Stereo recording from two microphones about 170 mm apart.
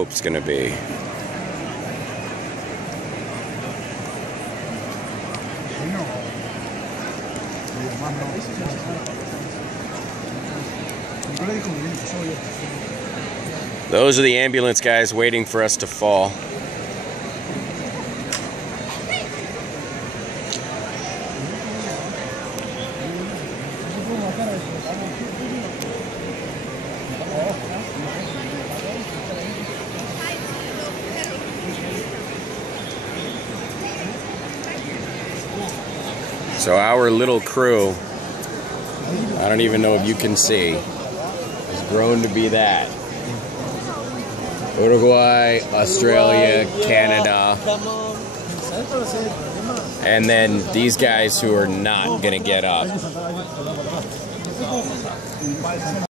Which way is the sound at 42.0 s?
50° left (ahead or behind).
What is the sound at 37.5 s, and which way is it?
Speech, 5° right (ahead or behind).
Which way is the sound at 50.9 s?
50° left (ahead or behind).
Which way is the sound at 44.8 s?
65° left (ahead or behind).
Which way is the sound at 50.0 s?
60° left (ahead or behind).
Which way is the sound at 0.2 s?
10° right (ahead or behind).